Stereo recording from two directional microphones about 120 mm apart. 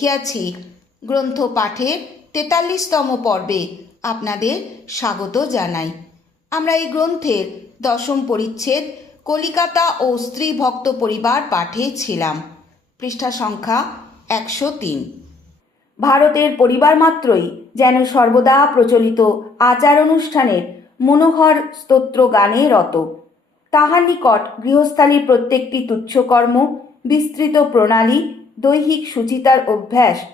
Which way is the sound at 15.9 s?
30° left (ahead or behind).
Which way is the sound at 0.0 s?
30° left (ahead or behind).